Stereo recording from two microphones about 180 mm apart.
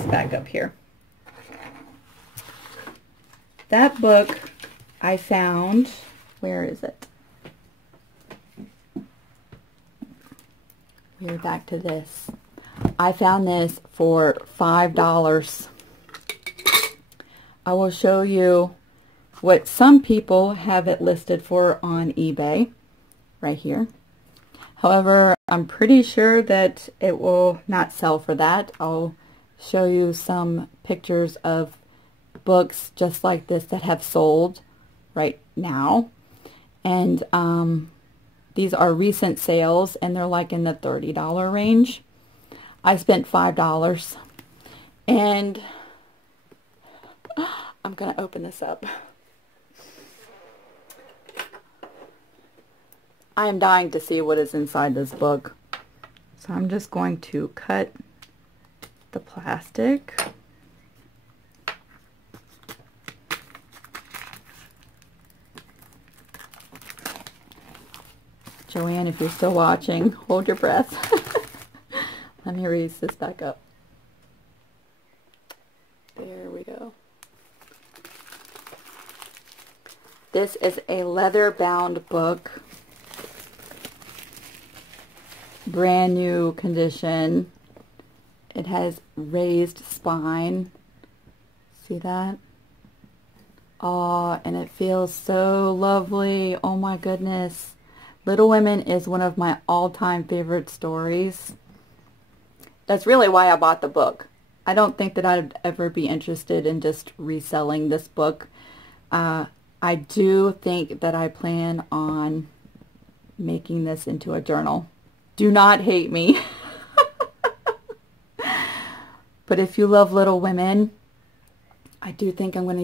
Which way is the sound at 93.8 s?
25° left (ahead or behind).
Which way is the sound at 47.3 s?
30° left (ahead or behind).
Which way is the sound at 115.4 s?
25° left (ahead or behind).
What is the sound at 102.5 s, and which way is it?
Speech, 20° left (ahead or behind).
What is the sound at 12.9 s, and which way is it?
Speech, 25° left (ahead or behind).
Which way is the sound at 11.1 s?
25° left (ahead or behind).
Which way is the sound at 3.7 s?
45° left (ahead or behind).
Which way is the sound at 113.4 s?
25° left (ahead or behind).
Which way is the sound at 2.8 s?
30° left (ahead or behind).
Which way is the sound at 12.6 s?
25° left (ahead or behind).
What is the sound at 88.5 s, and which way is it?
Speech, 25° left (ahead or behind).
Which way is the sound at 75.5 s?
25° left (ahead or behind).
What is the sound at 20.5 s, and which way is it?
Speech, 30° left (ahead or behind).